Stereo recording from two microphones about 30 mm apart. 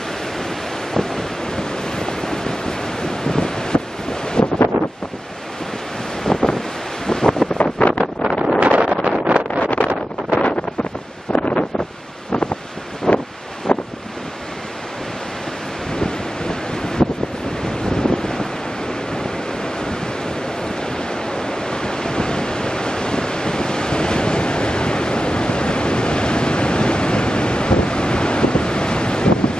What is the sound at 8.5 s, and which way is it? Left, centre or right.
Wind noise, right.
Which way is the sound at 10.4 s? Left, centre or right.
Left.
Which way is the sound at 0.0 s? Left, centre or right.
Centre.